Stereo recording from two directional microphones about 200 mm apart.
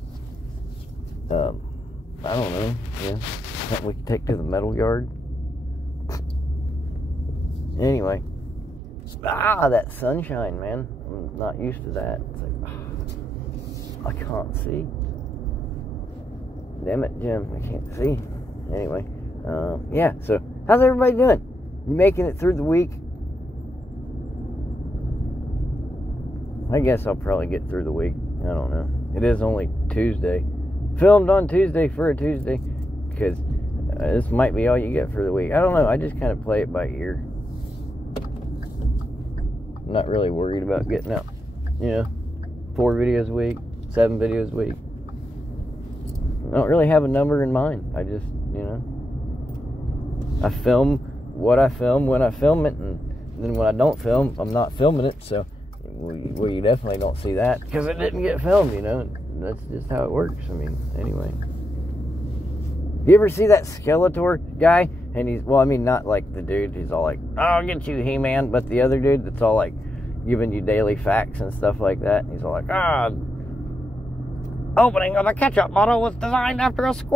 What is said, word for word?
Um, I don't know. Yeah, something we can take to the metal yard. Anyway. Ah, that sunshine, man. I'm not used to that. It's like, ah, I can't see. Damn it, Jim. I can't see. Anyway. Um, yeah, so how's everybody doing? You making it through the week? I guess I'll probably get through the week. I don't know. It is only Tuesday. Filmed on Tuesday for a Tuesday. Because uh, this might be all you get for the week. I don't know. I just kind of play it by ear. I'm not really worried about getting out, you know, four videos a week, seven videos a week. I don't really have a number in mind. I just, you know, I film what I film when I film it, and then when I don't film, I'm not filming it, so we, well, you definitely don't see that, because it didn't get filmed, you know. That's just how it works. I mean, anyway. You ever see that Skeletor guy? And he's, well, I mean, not like the dude who's all like, I'll get you, He-Man, but the other dude that's all like, giving you daily facts and stuff like that. And he's all like, ah, opening of a ketchup bottle was designed after a squirrel.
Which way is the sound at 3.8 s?
15° left (ahead or behind).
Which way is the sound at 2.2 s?
25° left (ahead or behind).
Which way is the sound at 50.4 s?
Centre (ahead or behind).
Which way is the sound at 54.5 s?
20° left (ahead or behind).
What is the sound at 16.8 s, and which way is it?
Speech, 10° left (ahead or behind).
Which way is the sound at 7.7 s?
15° left (ahead or behind).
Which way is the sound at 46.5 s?
10° left (ahead or behind).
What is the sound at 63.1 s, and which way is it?
Speech, 10° left (ahead or behind).